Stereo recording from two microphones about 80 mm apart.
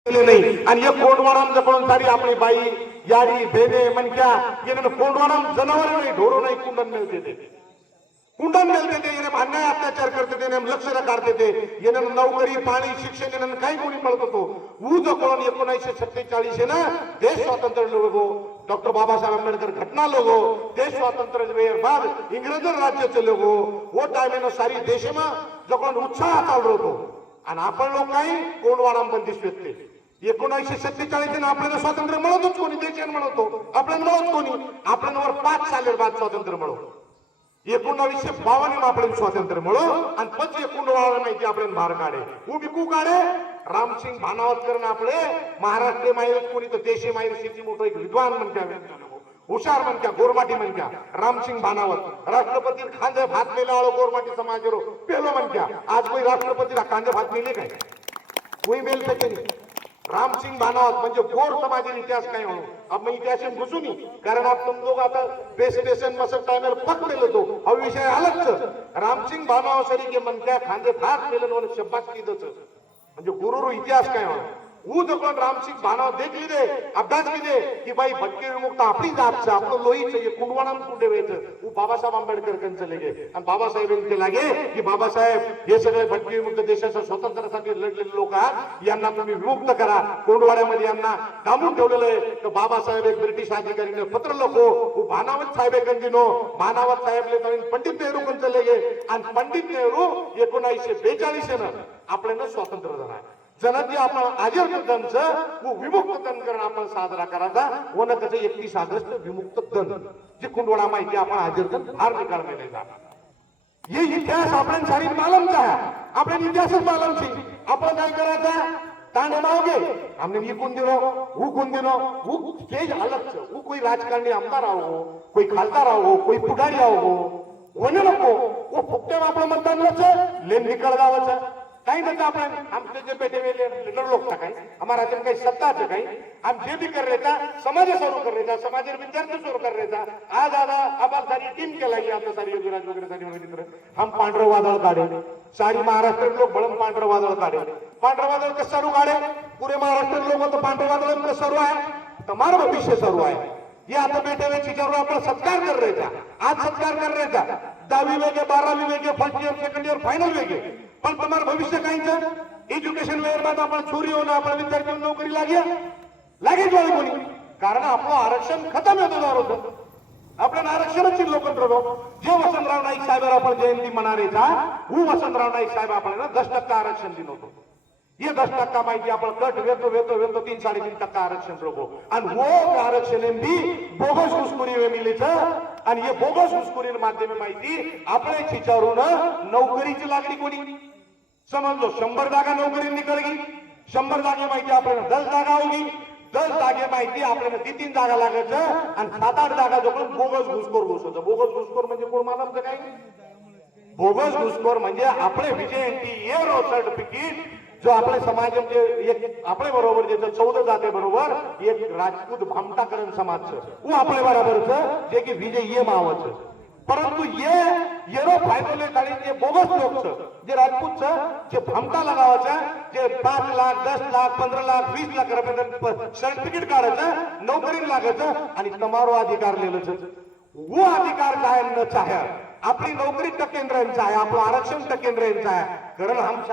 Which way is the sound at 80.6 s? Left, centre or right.
Right.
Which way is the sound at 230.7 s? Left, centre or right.
Centre.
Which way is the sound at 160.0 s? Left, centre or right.
Centre.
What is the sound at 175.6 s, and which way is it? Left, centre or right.
A man's voice, centre.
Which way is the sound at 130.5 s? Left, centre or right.
Centre.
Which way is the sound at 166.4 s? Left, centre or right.
Centre.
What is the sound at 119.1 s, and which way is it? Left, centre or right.
A man's voice, right.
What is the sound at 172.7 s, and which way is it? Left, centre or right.
A man's voice, right.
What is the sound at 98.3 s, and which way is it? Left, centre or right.
A man's voice, right.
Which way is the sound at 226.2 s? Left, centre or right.
Right.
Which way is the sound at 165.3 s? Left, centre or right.
Centre.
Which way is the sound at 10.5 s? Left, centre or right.
Centre.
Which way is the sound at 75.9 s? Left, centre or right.
Right.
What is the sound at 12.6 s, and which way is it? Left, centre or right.
A man's voice, right.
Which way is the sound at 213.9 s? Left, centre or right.
Right.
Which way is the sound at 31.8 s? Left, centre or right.
Right.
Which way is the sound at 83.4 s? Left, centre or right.
Right.